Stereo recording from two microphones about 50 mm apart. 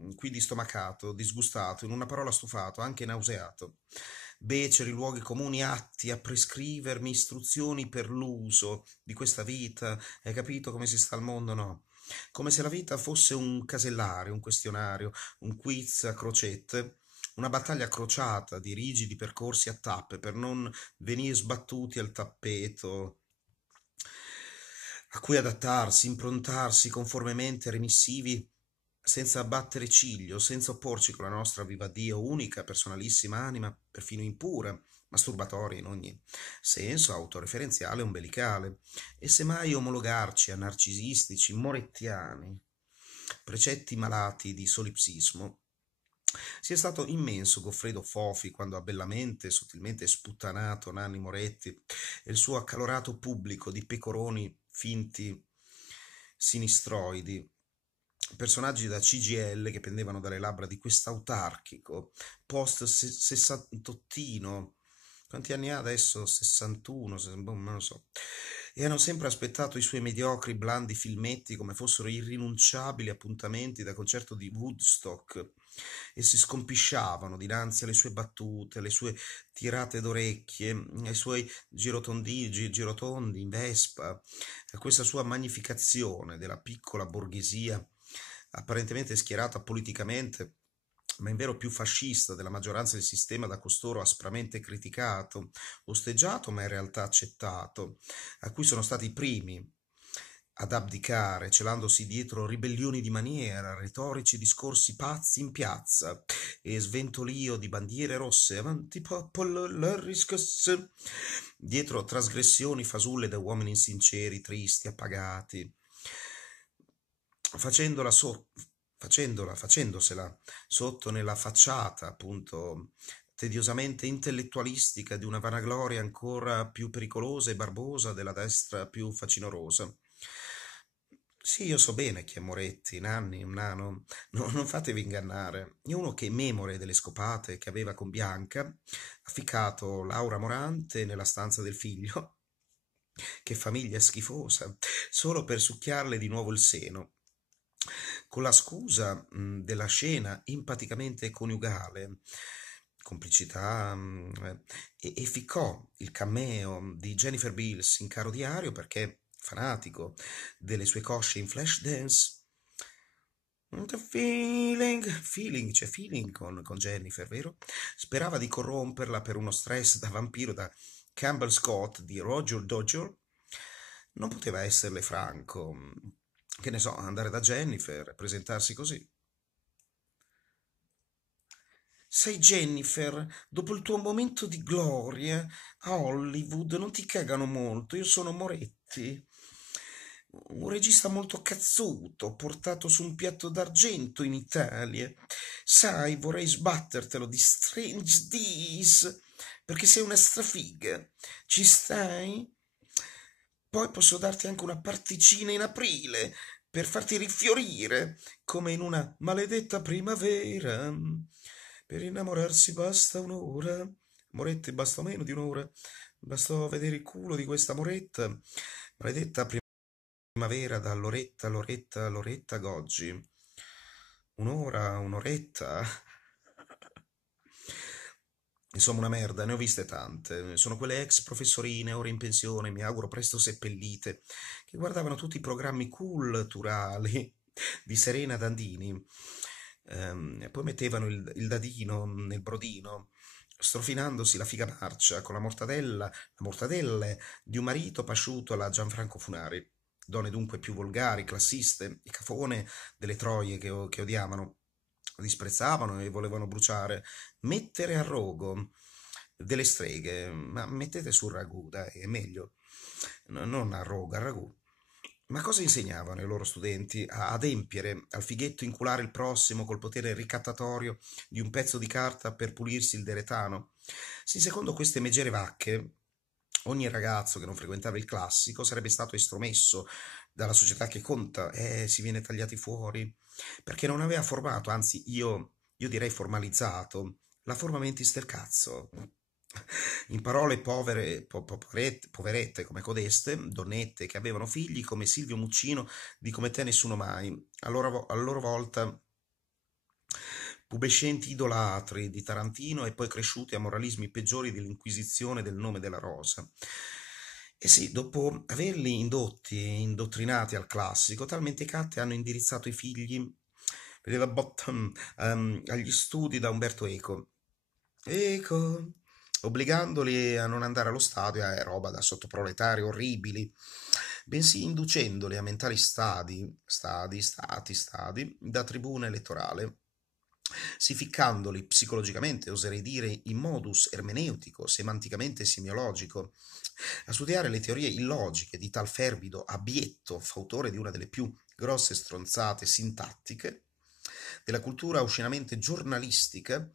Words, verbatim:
quindi stomacato, disgustato, in una parola stufato, anche nauseato. Beceri, luoghi comuni atti a prescrivermi istruzioni per l'uso di questa vita. Hai capito come si sta al mondo, no? Come se la vita fosse un casellario, un questionario, un quiz a crocette, una battaglia crociata di rigidi percorsi a tappe per non venire sbattuti al tappeto, a cui adattarsi, improntarsi conformemente remissivi, senza abbattere ciglio, senza opporci con la nostra vivaddio unica, personalissima anima, perfino impura, masturbatoria in ogni senso, autoreferenziale e ombelicale, e semmai omologarci a narcisistici, morettiani, precetti malati di solipsismo. Sia stato immenso Goffredo Fofi quando ha bellamente e sottilmente sputtanato Nanni Moretti e il suo accalorato pubblico di pecoroni finti sinistroidi, personaggi da C G L che pendevano dalle labbra di quest'autarchico post-sessantottino. Quanti anni ha adesso? sessantuno, non lo so. E hanno sempre aspettato i suoi mediocri, blandi filmetti come fossero irrinunciabili appuntamenti da concerto di Woodstock e si scompisciavano dinanzi alle sue battute, alle sue tirate d'orecchie, ai suoi girotondi, girotondi in Vespa, a questa sua magnificazione della piccola borghesia apparentemente schierata politicamente, ma in vero più fascista della maggioranza del sistema da costoro aspramente criticato, osteggiato ma in realtà accettato, a cui sono stati i primi ad abdicare, celandosi dietro ribellioni di maniera, retorici discorsi pazzi in piazza e sventolio di bandiere rosse, avanti popolo, la riscosse, dietro trasgressioni fasulle da uomini insinceri, tristi, appagati, facendola so, facendola, facendosela sotto nella facciata, appunto, tediosamente intellettualistica di una vanagloria ancora più pericolosa e barbosa della destra più facinorosa. Sì, io so bene chi è Moretti, Nanni, un nano, no, non fatevi ingannare. È uno che, memore delle scopate che aveva con Bianca, ha ficcato Laura Morante nella stanza del figlio, che famiglia schifosa, solo per succhiarle di nuovo il seno, con la scusa mh, della scena empaticamente coniugale, complicità, mh, e, e ficcò il cameo di Jennifer Beals in Caro Diario perché, fanatico delle sue cosce in flash dance, the feeling, feeling, c'è feeling con, con Jennifer, vero? Sperava di corromperla per uno stress da vampiro da Campbell Scott di Roger Dodger. Non poteva esserle franco, che ne so, andare da Jennifer e presentarsi così. Sai Jennifer, dopo il tuo momento di gloria a Hollywood non ti cagano molto, io sono Moretti. Un regista molto cazzuto, portato su un piatto d'argento in Italia. Sai, vorrei sbattertelo di Strange Days, perché sei una strafiga. Ci stai? Poi posso darti anche una particina in aprile, per farti rifiorire, come in una maledetta primavera. Per innamorarsi basta un'ora. Moretti, basta meno di un'ora. Bastò vedere il culo di questa Moretta. Maledetta primavera da Loretta, Loretta, Loretta Goggi. Un'ora, un'oretta. Insomma, una merda, ne ho viste tante. Sono quelle ex professorine, ora in pensione, mi auguro presto seppellite, che guardavano tutti i programmi culturali di Serena Dandini. Ehm, poi mettevano il, il dadino nel brodino, strofinandosi la figa marcia con la mortadella, la mortadelle di un marito pasciuto alla Gianfranco Funari. Donne dunque più volgari, classiste, e cafone delle troie che, che odiavano, disprezzavano e volevano bruciare, mettere a rogo delle streghe, ma mettete sul ragù, dai, è meglio, no, non a rogo, a ragù. Ma cosa insegnavano ai loro studenti? A adempiere, al fighetto inculare il prossimo col potere ricattatorio di un pezzo di carta per pulirsi il deretano? Sì, secondo queste megere vacche, ogni ragazzo che non frequentava il classico sarebbe stato estromesso dalla società che conta, eh, si viene tagliati fuori, perché non aveva formato, anzi io, io direi formalizzato, la forma mentis del cazzo. In parole povere, po poverette, poverette come codeste, donnette che avevano figli come Silvio Muccino di Come te nessuno mai, a loro, a loro volta pubescenti idolatri di Tarantino e poi cresciuti a moralismi peggiori dell'Inquisizione del nome della rosa. E sì, dopo averli indotti e indottrinati al classico, talmente catte hanno indirizzato i figli vedeva bottom, um, agli studi da Umberto Eco. Eco, obbligandoli a non andare allo stadio, è roba da sottoproletari orribili, bensì inducendoli a mentali stadi, stadi, stati, stadi, da tribuna elettorale, si ficcandoli psicologicamente, oserei dire in modus ermeneutico, semanticamente semiologico, a studiare le teorie illogiche di tal fervido abietto, fautore di una delle più grosse stronzate sintattiche della cultura oscenamente giornalistica,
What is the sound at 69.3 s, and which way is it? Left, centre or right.
Speech, centre.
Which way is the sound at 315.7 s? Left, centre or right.
Centre.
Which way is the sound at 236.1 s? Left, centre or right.
Centre.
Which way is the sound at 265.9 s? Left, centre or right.
Centre.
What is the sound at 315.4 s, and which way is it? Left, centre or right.
Speech, right.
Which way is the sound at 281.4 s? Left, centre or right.
Centre.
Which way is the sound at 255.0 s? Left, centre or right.
Centre.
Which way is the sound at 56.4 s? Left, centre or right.
Centre.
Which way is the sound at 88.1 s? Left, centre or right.
Centre.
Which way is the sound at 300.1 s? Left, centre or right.
Centre.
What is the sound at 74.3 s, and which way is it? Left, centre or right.
Speech, centre.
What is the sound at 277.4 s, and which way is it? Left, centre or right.
Speech, centre.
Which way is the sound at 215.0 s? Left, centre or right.
Centre.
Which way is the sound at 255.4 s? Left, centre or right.
Centre.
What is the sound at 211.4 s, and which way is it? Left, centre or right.
Speech, centre.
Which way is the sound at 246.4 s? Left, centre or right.
Centre.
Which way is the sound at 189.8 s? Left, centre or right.
Centre.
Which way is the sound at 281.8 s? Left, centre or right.
Centre.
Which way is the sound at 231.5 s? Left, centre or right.
Centre.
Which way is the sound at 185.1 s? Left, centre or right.
Centre.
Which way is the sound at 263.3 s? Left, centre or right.
Centre.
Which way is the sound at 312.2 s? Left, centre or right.
Centre.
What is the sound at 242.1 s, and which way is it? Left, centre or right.
Speech, centre.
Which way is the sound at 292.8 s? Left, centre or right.
Centre.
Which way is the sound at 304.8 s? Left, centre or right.
Centre.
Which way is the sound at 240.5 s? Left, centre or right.
Centre.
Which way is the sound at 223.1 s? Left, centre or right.
Centre.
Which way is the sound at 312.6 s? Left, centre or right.
Centre.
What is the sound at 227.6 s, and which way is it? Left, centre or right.
Sneeze, centre.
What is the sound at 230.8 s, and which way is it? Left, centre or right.
Music, centre.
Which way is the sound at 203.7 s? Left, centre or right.
Centre.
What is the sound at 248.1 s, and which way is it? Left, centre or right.
Speech, centre.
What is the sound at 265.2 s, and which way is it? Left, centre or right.
Speech, centre.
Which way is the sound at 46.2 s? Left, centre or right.
Centre.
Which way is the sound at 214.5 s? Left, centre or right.
Centre.